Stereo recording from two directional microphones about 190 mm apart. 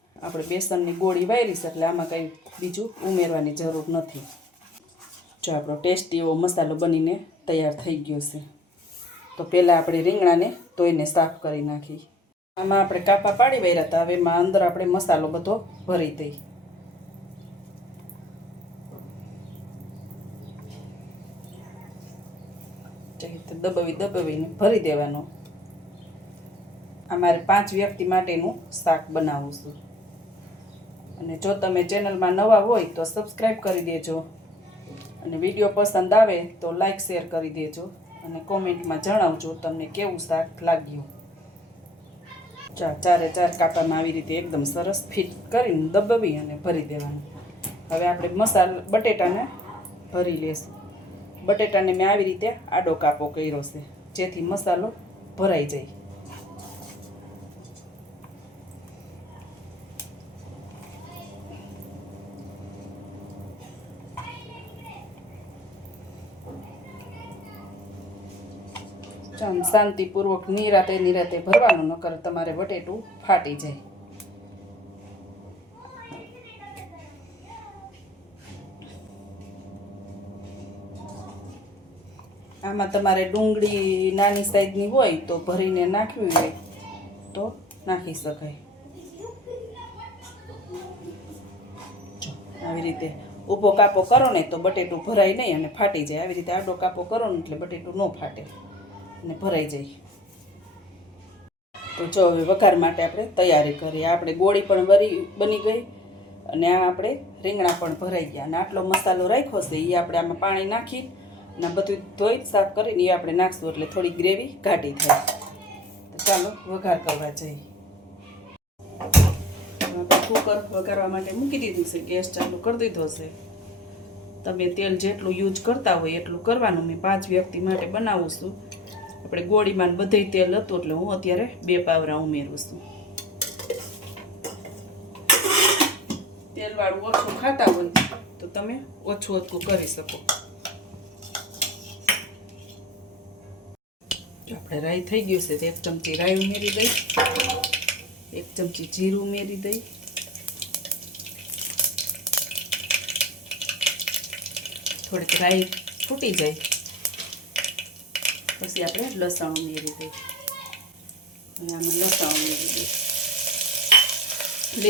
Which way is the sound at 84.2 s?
20° left (ahead or behind).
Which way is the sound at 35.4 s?
15° left (ahead or behind).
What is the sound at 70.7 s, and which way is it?
Speech, 20° left (ahead or behind).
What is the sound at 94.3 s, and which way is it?
Speech, 30° left (ahead or behind).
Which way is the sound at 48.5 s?
15° left (ahead or behind).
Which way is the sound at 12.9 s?
20° left (ahead or behind).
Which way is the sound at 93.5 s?
30° left (ahead or behind).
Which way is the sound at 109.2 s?
25° left (ahead or behind).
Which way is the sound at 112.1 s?
25° left (ahead or behind).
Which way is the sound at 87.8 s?
20° left (ahead or behind).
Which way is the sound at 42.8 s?
20° left (ahead or behind).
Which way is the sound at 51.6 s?
20° left (ahead or behind).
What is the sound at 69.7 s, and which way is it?
A woman's voice, 20° left (ahead or behind).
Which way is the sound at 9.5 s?
20° left (ahead or behind).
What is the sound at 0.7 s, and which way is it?
A woman's voice, 20° left (ahead or behind).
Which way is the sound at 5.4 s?
25° left (ahead or behind).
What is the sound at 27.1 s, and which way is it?
Speech, 15° left (ahead or behind).